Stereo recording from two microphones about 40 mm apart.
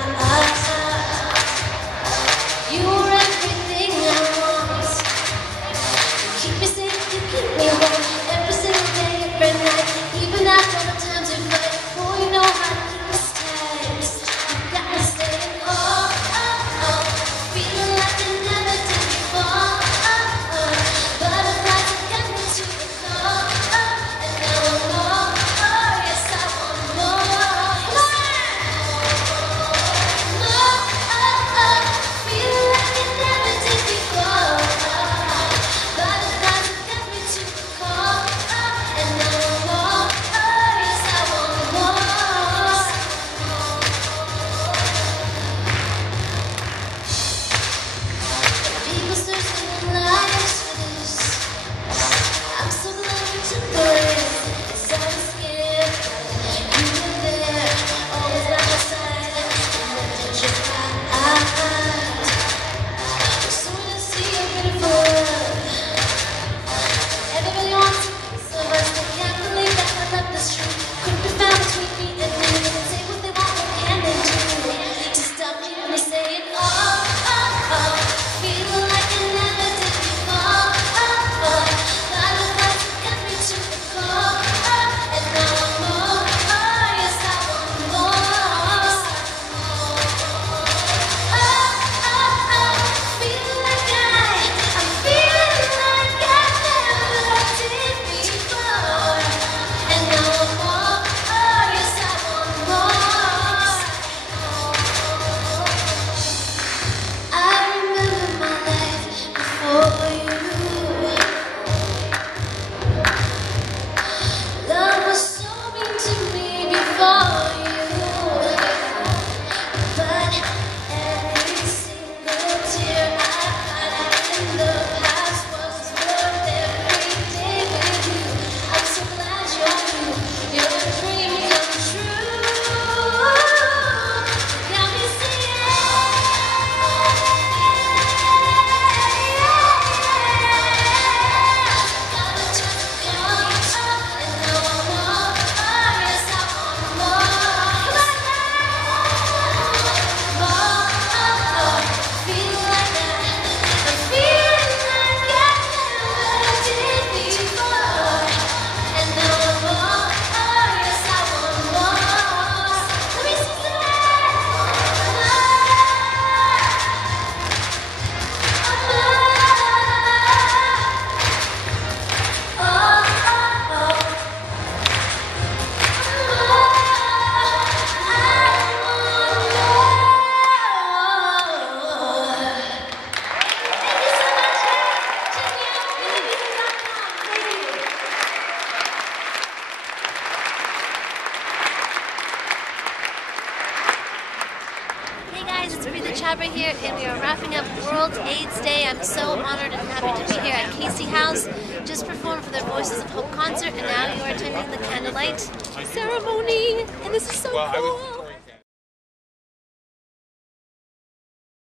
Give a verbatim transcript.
Chabra here, and we are wrapping up World AIDS Day. I'm so honored and happy to be here at Casey House, just performed for their Voices of Hope concert, and now you are attending the candlelight ceremony, and this is so well, cool.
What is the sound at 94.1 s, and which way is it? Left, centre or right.
Music, centre.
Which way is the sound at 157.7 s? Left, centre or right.
Centre.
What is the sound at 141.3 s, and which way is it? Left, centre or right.
Music, centre.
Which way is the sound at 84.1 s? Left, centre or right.
Centre.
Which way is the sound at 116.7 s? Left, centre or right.
Centre.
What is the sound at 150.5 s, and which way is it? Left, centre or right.
Music, centre.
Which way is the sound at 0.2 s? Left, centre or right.
Centre.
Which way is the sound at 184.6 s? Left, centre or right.
Centre.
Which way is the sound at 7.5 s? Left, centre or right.
Centre.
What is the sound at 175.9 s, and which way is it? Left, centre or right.
Music, left.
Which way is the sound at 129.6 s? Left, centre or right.
Centre.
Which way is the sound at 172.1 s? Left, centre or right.
Left.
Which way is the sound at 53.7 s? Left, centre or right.
Centre.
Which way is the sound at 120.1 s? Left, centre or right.
Centre.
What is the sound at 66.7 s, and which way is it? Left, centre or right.
Music, centre.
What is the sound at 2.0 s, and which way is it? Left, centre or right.
Music, centre.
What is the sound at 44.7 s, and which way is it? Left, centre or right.
Music, centre.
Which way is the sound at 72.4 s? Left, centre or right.
Centre.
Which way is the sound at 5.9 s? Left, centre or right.
Centre.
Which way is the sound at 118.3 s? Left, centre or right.
Centre.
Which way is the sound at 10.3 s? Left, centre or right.
Centre.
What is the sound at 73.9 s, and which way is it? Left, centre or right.
Music, centre.